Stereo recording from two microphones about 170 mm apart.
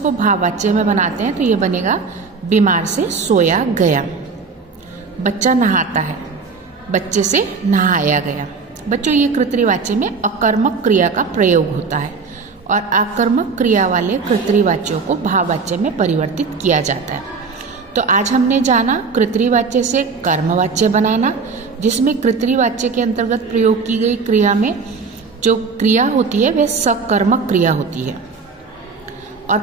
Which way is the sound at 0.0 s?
45° right (ahead or behind).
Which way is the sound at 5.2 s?
45° right (ahead or behind).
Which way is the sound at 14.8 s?
45° right (ahead or behind).